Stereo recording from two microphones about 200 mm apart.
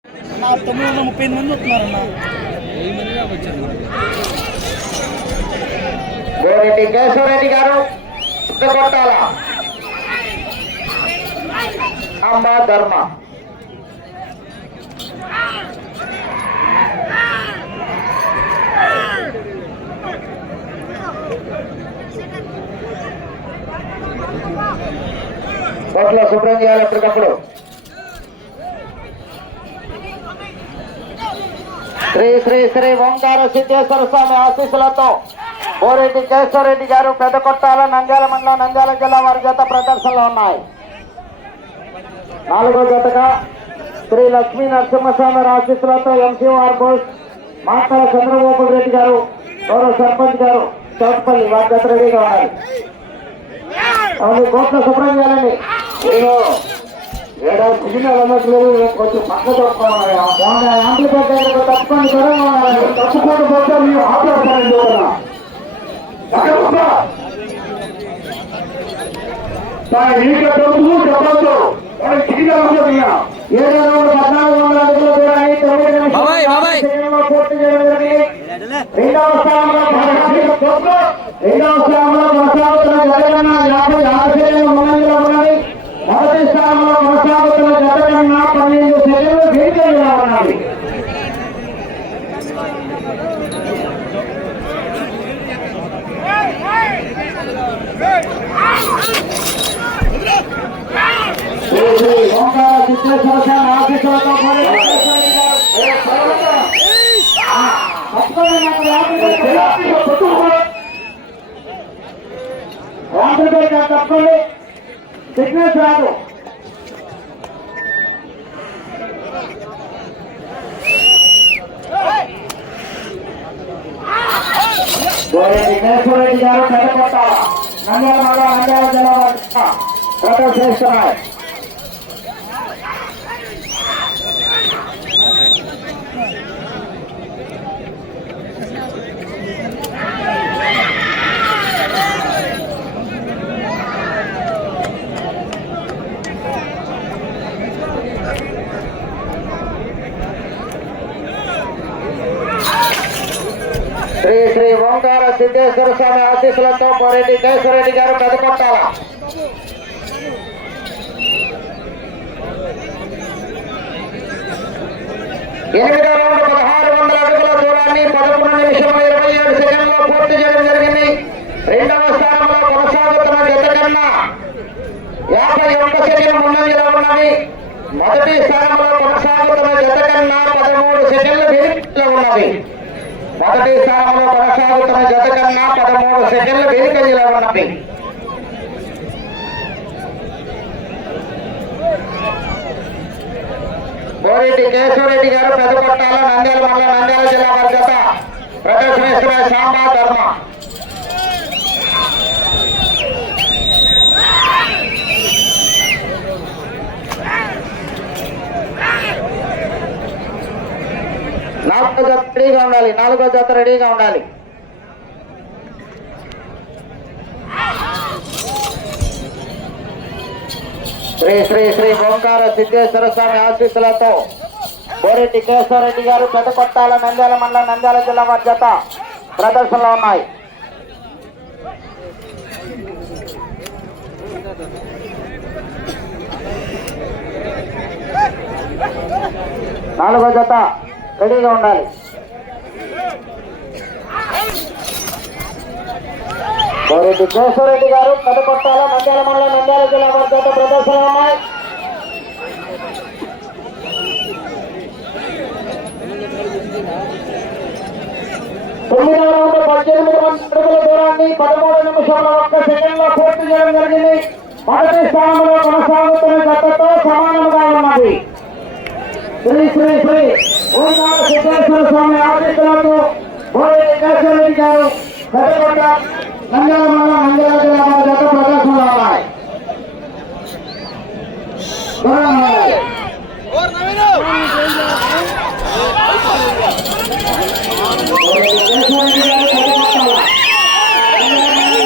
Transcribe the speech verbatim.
తొమ్మిది వందల ముప్పై ఎనిమిది మంది వస్తున్నారన్న. గోరెడ్డి కేశవరెడ్డి గారు కొట్టాల అంబ ధర్మ కోట్లో శుభ్రం చేయాలి ఎప్పటికప్పుడు. శ్రీ శ్రీ శ్రీ ఓంకార సిద్ధేశ్వర స్వామి ఆశీస్సులతో గోరెడ్డి కేశవరెడ్డి గారు పెద్ద కొట్టాల నంద్యాల మండలం నంద్యాల జిల్లా వారి జత ప్రదర్శనలో ఉన్నాయి. నాలుగో జతగా శ్రీ లక్ష్మీ నరసింహస్వామి ఆశీస్సులతో ఎంసీఆర్ బోస్ మాస్టర్ చంద్రబాబు రెడ్డి గారు గౌరవ సర్పంచ్ గారు చౌట్పల్లి వారి జత రెడీగా ఉన్నాయి. కోట్ల శుభ్రం చేయాలండి. నేను ఏడాది సిగ్నల్ అన్నట్లేదు, కొంచెం పక్క తప్పుకోవాలి. యాంప్లిఫైర్ తప్పుకొని తప్పుకోవడం పోతే మీరు ఆటలాడతారండి. నీకే తెలుసు చెప్పచ్చు. ఏడు వందల పద్నాలుగు వందల అడుగుల దూరాన్ని తొమ్మిది నిమిషాల్లో పూర్తి చేయడం జరిగింది. రెండవ స్థానంలో రెండవ స్థానంలో కొనసాగుతున్న జగన్న యాభై ఆరు సెకండ్లు ముందంజలో ఉన్నది. మొదటి స్థానంలో కొనసాగుతున్న జగన్న పన్నెండు సెకండ్లు వెనుకంజలో ఉన్నది. ఓంకార సిద్ధేశ్వర స్వామి ఆశీస్సులతో తప్పండి. సిగ్నల్స్ రాదు. గోరెడ్డి కేశవరెడ్డి గారు పెద్దకొట్టాల నంద్యాల మండలం నంద్యాల జిల్లా ప్రదర్శిస్తున్నాయి. శ్రీ శ్రీ ఓంకార సిద్ధేశ్వర స్వామి ఆశీస్సులతో గోరెడ్డి కేశవరెడ్డి గారు పెద్దకొట్టాల ఎనిమిదో రౌండ్ పదహారు వందల అడుగుల దూరాన్ని పదకొండు నిమిషం ఇరవై ఏడు సెకండ్లో పూర్తి చేయడం జరిగింది. రెండవ స్థానంలో కొనసాగుతున్న జత కన్నా యాభై ఒక్క సెకండ్ ముందంజలో ఉన్నది. మొదటి స్థానంలో కొనసాగుతున్న జత కన్నా పదమూడు సెకండ్లు వెనుకలో ఉన్నది. మొదటి స్థానంలో కొనసాగుతున్న జత కన్నా పదమూడు సెకండ్లు వెనుకంజలో ఉన్నది. గోరెడ్డి కేశవరెడ్డి గారు పెద్దకొట్టాల నంద్యాల మండలం నంద్యాల జిల్లా వారి జత ప్రదర్శనిస్తున్న సాంబా ధర్మ. నాలుగో జత రెడీగా ఉండాలి. నాలుగో జత రెడీగా ఉండాలి. శ్రీ శ్రీ శ్రీ ఓంకార సిద్ధేశ్వర స్వామి ఆశీస్సులతో గోరెడ్డి కేశవరెడ్డి గారు పెద్దకొట్టాల నంద్యాల మండలం నంద్యాల జిల్లా వారి జత ప్రదర్శనలో ఉన్నాయి. నాలుగో జత రెడీగా ఉండాలి. గోరెడ్డి కేశవరెడ్డి గారు పెద్దకొట్టాల నంద్యాల మండలం నంద్యాల జిల్లా వారి జత ప్రదర్శనలో ఉన్నాయి. తొమ్మిదవ రౌండ్ పద్దెనిమిది అడుగుల దూరాన్ని పదమూడు నిమిషాల ఒక్క సెకండ్లో పూర్తి చేయడం జరిగింది. మొదటి స్థానంలో కొనసాగుతున్న జతతో సమానంగా ఉన్నది. శ్రీ శ్రీ శ్రీ ఓంకార సిద్ధేశ్వర స్వామి ఆశీస్సులతో గోరెడ్డి కేశవరెడ్డి గారు పెద్దకొట్టాల నంద్యాల మండలం నంద్యాల జిల్లా వారి జత ప్రదర్శనలో ఉన్నాయి. కేశవరెడ్డి గారు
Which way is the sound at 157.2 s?
55° right (ahead or behind).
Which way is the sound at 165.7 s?
55° right (ahead or behind).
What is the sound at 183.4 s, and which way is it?
A man's voice, 55° right (ahead or behind).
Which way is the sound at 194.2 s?
60° right (ahead or behind).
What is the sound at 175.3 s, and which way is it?
A man's voice, 55° right (ahead or behind).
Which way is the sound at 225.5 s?
25° right (ahead or behind).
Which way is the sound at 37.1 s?
10° left (ahead or behind).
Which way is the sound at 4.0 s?
Centre (ahead or behind).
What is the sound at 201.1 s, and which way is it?
Vehicle, 45° left (ahead or behind).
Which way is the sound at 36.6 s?
5° left (ahead or behind).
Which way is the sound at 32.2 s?
50° right (ahead or behind).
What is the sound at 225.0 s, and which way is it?
Speech, 40° right (ahead or behind).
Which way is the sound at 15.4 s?
5° left (ahead or behind).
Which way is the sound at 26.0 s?
50° right (ahead or behind).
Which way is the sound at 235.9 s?
55° left (ahead or behind).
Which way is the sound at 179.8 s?
55° right (ahead or behind).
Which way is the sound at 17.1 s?
Centre (ahead or behind).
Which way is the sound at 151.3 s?
60° left (ahead or behind).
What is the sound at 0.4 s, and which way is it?
Speech, 40° right (ahead or behind).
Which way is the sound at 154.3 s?
50° right (ahead or behind).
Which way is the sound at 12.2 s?
55° right (ahead or behind).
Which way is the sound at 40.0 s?
30° left (ahead or behind).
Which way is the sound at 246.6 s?
Centre (ahead or behind).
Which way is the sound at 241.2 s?
Centre (ahead or behind).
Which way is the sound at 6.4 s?
55° right (ahead or behind).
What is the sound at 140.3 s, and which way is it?
Neigh, centre (ahead or behind).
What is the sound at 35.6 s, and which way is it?
A man's voice, 15° right (ahead or behind).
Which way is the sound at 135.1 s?
10° left (ahead or behind).